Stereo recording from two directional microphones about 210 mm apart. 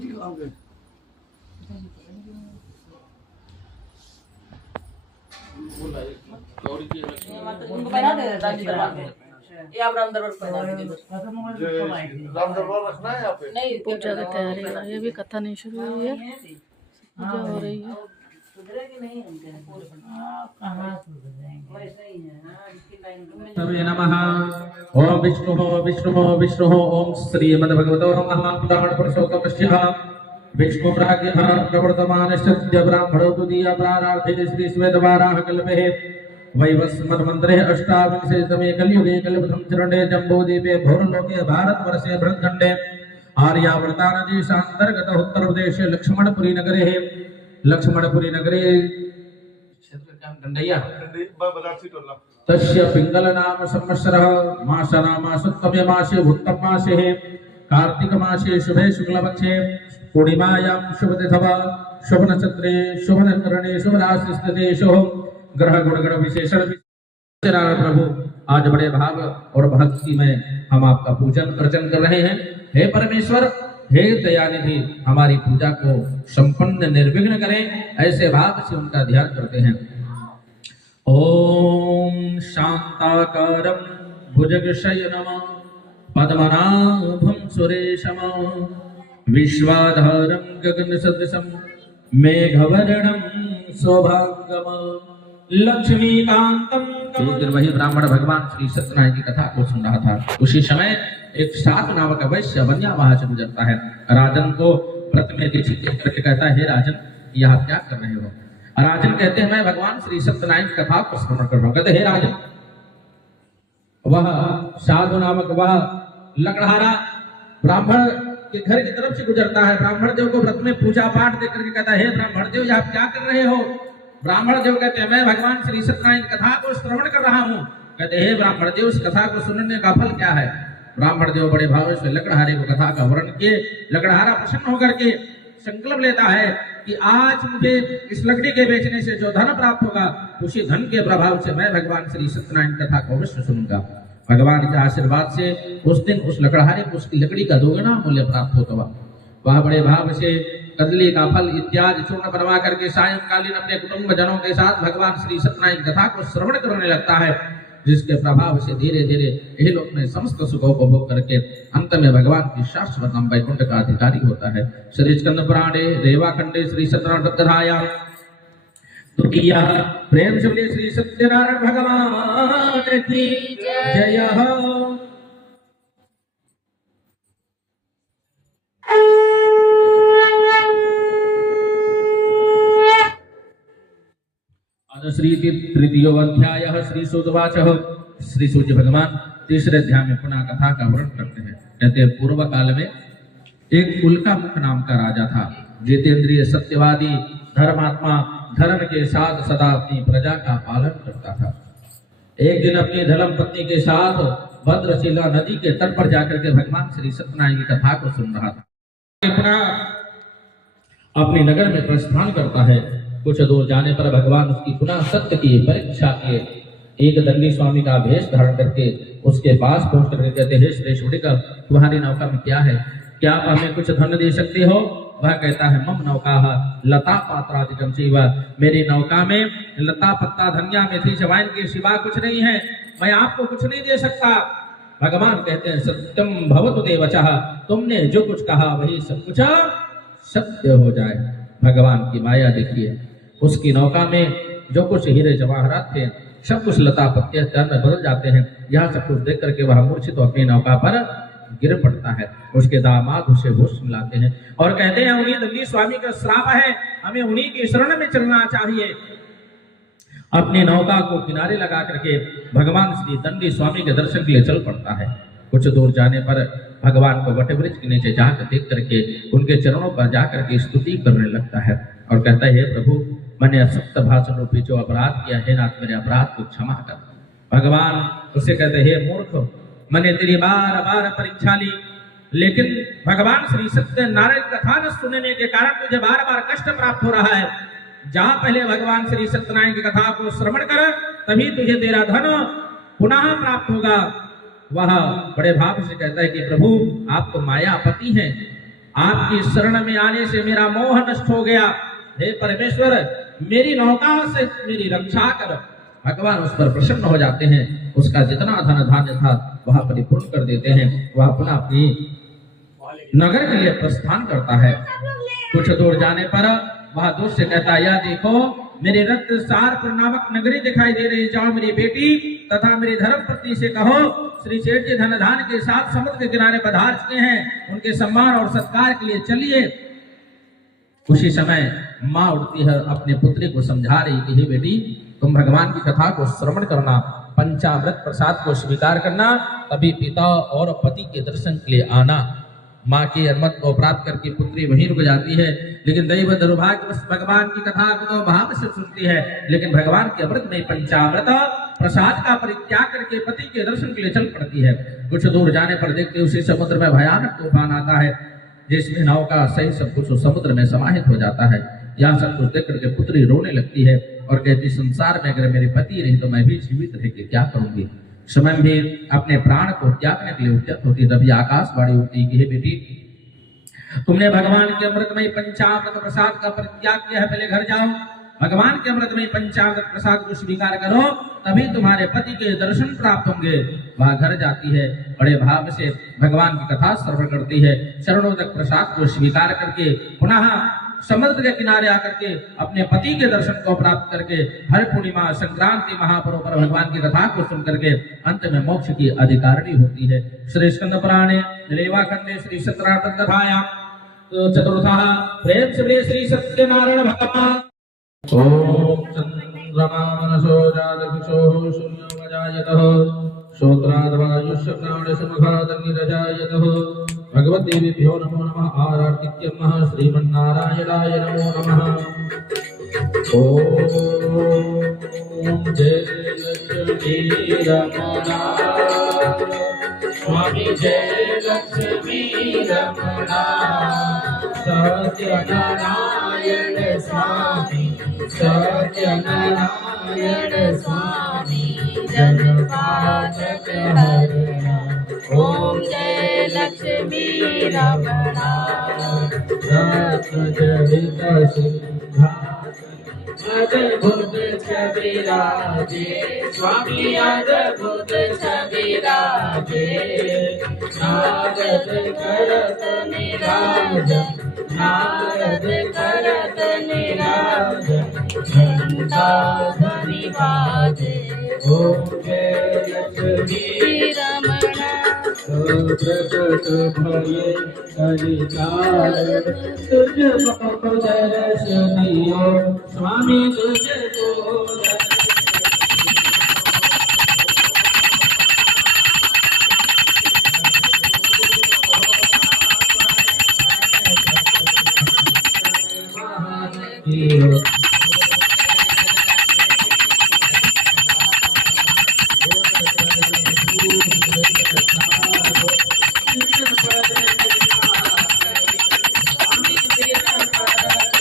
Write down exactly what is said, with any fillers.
Okay. पूजा की तैयारी है, ये भी कथा नहीं शुरू हुई है, पूजा हो रही है। ओम विष्णु विष्णु विष्णु ओम श्रीमद्भगवतो नमः। ब्राह्मण पुरुषोत्तमस्य विष्णु प्राज्ञः प्रवर्तमानस्य ब्राह्मणो द्वितीय प्रारार्थे श्री श्वेतवाराह कल्पे वैवस्वत मंत्रे अष्टाविंशे तमे कलियुगे कलिप्रथम चरणे जम्बूद्वीपे भौरलोके भारतवर्षे भरतखंडे आर्यावर्तानदेशान्तर्गत उत्तर प्रदेशे लक्ष्मणपुरी नगरे लक्ष्मणपुरी नगरे क्षेत्र काम गंडैया तस्य पिंगल नाम संवत्सरः मासनाम सप्तमे मासे उत्तम मासे कार्तिक मासे शुभे शुक्लपक्षे पूर्णिमायां शुभतिथवा शुभ नक्षत्रे शुभ नक्षत्रणे शुभ राशि स्थितेषु ग्रह गुणगण विशेषण प्रभु आज बड़े भाव और भक्ति में हम आपका पूजन अर्चन कर रहे हैं। हे परमेश्वर, हे दयानिधि, हमारी पूजा को संपन्न निर्विघ्न करें, ऐसे भाव से उनका ध्यान करते हैं। ओम शांताकारं भुजगशयनं पद्मनाभं सुरेशं विश्वाधारं गगनसदृशं मेघवर्णं सौभाग्यं लक्ष्मीकांतम। एक दिन वही ब्राह्मण भगवान श्री सत्यनारायण की कथा को सुन रहा था। उसी समय एक शाक नामक वैश्य बनिया वहां से गुजरता है। राजन को व्रत में दीक्षित करके कहता है, हे राजन, यह आप क्या कर रहे हो? राजन कहते हैं, मैं भगवान श्री सत्यनारायण की कथा को स्मरण कर रहा हूं। कहते, हे राजन, वह साधु नामक वह लकड़हारा ब्राह्मण के घर की तरफ से गुजरता है। ब्राह्मण देव को व्रत में पूजा पाठ देख करके कहता है, हे ब्राह्मण देव, यह आप क्या कर रहे हो? ब्राह्मण देव कहते हैं, मैं भगवान श्री सत्यनारायण कथा को श्रवण कर रहा हूँ। कहते हैं, हे ब्राह्मण देव, उस कथा को सुनने का फल क्या है? ब्राह्मण देव बड़े भाव से लकड़हारे को कथा का वर्णन किए। लकड़हारा प्रसन्न होकर के संकल्प लेता है कि आज मुझे इस लकड़ी के बेचने से जो धन प्राप्त होगा, उसी धन के प्रभाव से मैं भगवान श्री सत्यनारायण कथा को अवश्य सुनूंगा। भगवान के आशीर्वाद से उस दिन उस लकड़हारे को उसकी लकड़ी का दोगुना मूल्य प्राप्त होता हुआ वह बड़े भाव से कदली का फल इत्यादि चूर्ण बनवा करके सायंकालीन अपने कुटुंब जनों के साथ भगवान श्री सत्यनारायण कथा को श्रवण करने लगता है, जिसके प्रभाव से धीरे धीरे यह लोक में समस्त सुखों को भोग करके अंत में भगवान की शाश्वत नाम वैकुंठ का अधिकारी होता है। श्री स्कंद पुराणे रेवाखंडे श्री सत्यनारायण कथाया तुकिया प्रेम से श्री सत्यनारायण भगवान की जय हो। श्री तृतीय अध्याय श्री सूतवाच। श्री सूर्य भगवान तीसरे अध्याय में पुनः कथा का वर्णन करते हैं। कहते हैं, पूर्व काल में एक उल्कामुख नाम का राजा था। जितेंद्रिय, सत्यवादी, धर्मात्मा, धर्म के साथ सदा अपनी प्रजा का पालन करता था। एक दिन अपनी धर्म पत्नी के साथ भद्रशिला नदी के तट पर जाकर के भगवान श्री सत्यनारायण की कथा को सुन रहा था। पुनः अपने नगर में प्रस्थान करता है। कुछ दूर जाने पर भगवान उसकी पुनः सत्य की परीक्षा किए एक दंडी स्वामी का भेष धारण करके उसके पास पहुंच कर कहते हैं, श्रेष्ठ, तुम्हारी नौका में क्या है? क्या आप हमें कुछ धन दे सकते हो? वह कहता है, मम नौका लता पात्रादिकम सेवा, मेरी नौका में लता पत्ता धनिया मेथी जवाइन के सिवा कुछ नहीं है, मैं आपको कुछ नहीं दे सकता। भगवान कहते हैं, सत्यम भवतु देवचः, तुमने जो कुछ कहा वही सब कुछ सत्य हो जाए। भगवान की माया देखिए, उसकी नौका में जो कुछ हीरे जवाहरात थे सब कुछ लता पत्ते में बदल जाते हैं। यह सब कुछ देख करके वह मूर्छित तो अपनी नौका पर गिर पड़ता है। उसके दामाद उसे होश मिलाते हैं और कहते हैं, उन्हीं दंडी स्वामी का श्राप है, हमें उन्हीं की शरण में चलना चाहिए। अपनी नौका को किनारे लगा करके भगवान श्री दंडी स्वामी के दर्शन के लिए चल पड़ता है। कुछ दूर जाने पर भगवान को वटवृक्ष के नीचे जाकर देख करके उनके चरणों पर जाकर के स्तुति करने लगता है और कहता है, हे प्रभु, मैंने असत्य भाषण रूपी जो अपराध किया है, नाथ मेरे अपराध को क्षमा कर। भगवान उसे कहते, हे मूर्ख, मैंने तेरी बार बार परीक्षा ली, लेकिन भगवान श्री सत्यनारायण कथा न सुनने के कारण तुझे बार बार कष्ट प्राप्त हो रहा है। जहां पहले भगवान श्री सत्यनारायण की कथा को श्रवण कर, तभी तुझे तेरा धन पुनः प्राप्त होगा। वह बड़े भाव से कहता है कि प्रभु, आप तो मायापति हैं, आपकी शरण में आने से मेरा मोह नष्ट हो गया। हे परमेश्वर, मेरी नौका से मेरी रक्षा कर। भगवान उस पर प्रसन्न हो जाते हैं, उसका जितना धन धान्य था वह परिपूर्ण कर देते हैं। वह अपना अपनी नगर के लिए प्रस्थान करता है। कुछ दूर जाने पर वह दोस्त से कहता है, यह देखो, मेरे रत्नसारपुर नामक नगरी दिखाई दे रही, जाओ मेरी बेटी तथा मेरी धर्मपत्नी से कहो, श्री सेठ जी धन धान के साथ समुद्र के किनारे पधार चुके हैं, उनके सम्मान और सत्कार के लिए चलिए। उसी समय माँ उठती है, अपने पुत्री को समझा रही कि हे बेटी, तुम भगवान की कथा को श्रवण करना, पंचामृत प्रसाद को स्वीकार करना, तभी पिता और पति के दर्शन के लिए आना। माँ की अनुमति को प्राप्त करके पुत्री वहीं रुक जाती है, लेकिन दैव दुर्भाग्यवश भगवान की कथा को तो भाव से सुनती है, लेकिन भगवान के अमृत में पंचामृत प्रसाद का परित्याग करके पति के दर्शन के लिए चल पड़ती है। कुछ दूर जाने पर देखते उसी समुद्र में भयानक तूफान आता है, जिसमें नौका सही सब कुछ समुद्र में समाहित हो जाता है। यहाँ सब कुछ देख करके पुत्री रोने लगती है और कहती, संसार में अगर मेरे पति रहे तो मैं भी जीवित रह के क्या करूंगी। स्वयं भी अपने प्राण को त्यागने के लिए उद्यत होती, तभी आकाशवाणी होती है कि हे बेटी, तुमने भगवान के अमृतमय पंचामृत प्रसाद का परित्याग किया है, पहले घर जाओ, भगवान के अमृतमय पंचामृत प्रसाद को स्वीकार करो, तभी तुम्हारे पति के दर्शन प्राप्त होंगे। वह घर जाती है, बड़े भाव से भगवान की कथा श्रवण करती है, चरणों तक प्रसाद को स्वीकार करके पुनः समुद्र के किनारे आकर के अपने पति के दर्शन को प्राप्त करके हर पूर्णिमा, संक्रांति, महापर्व पर भगवान की कथा को सुन करके अंत में मोक्ष की अधिकारिणी होती है। श्री स्कंद पुराणे नीलेवाखंडे श्री सत्यनारायण कथायां चतुर्थः प्रेम से श्री सत्यनारायण भगवान। ओम चंद्रमा मनसो जातकुशो शून्यमजायतः श्रोत्राद्वायुष्य प्राणसमुखादग्निरजायतः भगवद्देवीभ्यो नमो नमः। आरार्तिक्यमः श्रीमन्नारायणाय नमो नमः। ओम जय लक्ष्मी रमणा स्वामी, जय लक्ष्मी रमणा सत्यनारायण स्वामी, सत्यनारायण स्वामी जगपालक हरणा। ओम जय लक्ष्मी रमणा रत्नजडित सिंहासन अद्भुत छविराजे स्वामी, अद्भुत छविराजे नारद करत निराज, नारद करत निराज घंटा ध्वनि बाजे। ओम जय लक्ष्मी रमणा प्रकट भये हरिकार तुझको दर्शनियो स्वामी, तुझको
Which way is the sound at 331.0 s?
55° left (ahead or behind).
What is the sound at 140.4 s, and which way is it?
A man's voice, 55° left (ahead or behind).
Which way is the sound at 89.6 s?
50° left (ahead or behind).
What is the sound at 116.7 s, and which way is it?
A man's voice, 40° left (ahead or behind).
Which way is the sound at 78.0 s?
50° left (ahead or behind).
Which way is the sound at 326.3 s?
55° left (ahead or behind).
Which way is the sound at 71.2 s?
45° left (ahead or behind).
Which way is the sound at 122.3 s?
55° left (ahead or behind).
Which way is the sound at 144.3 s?
50° left (ahead or behind).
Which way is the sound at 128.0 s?
50° left (ahead or behind).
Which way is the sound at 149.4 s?
50° left (ahead or behind).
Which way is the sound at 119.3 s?
50° left (ahead or behind).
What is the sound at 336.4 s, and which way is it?
A man's voice, 25° left (ahead or behind).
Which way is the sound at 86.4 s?
50° left (ahead or behind).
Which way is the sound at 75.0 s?
45° left (ahead or behind).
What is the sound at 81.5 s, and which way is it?
Mantra, 50° left (ahead or behind).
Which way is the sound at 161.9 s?
50° left (ahead or behind).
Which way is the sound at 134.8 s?
55° left (ahead or behind).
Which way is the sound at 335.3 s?
40° left (ahead or behind).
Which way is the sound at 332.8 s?
50° left (ahead or behind).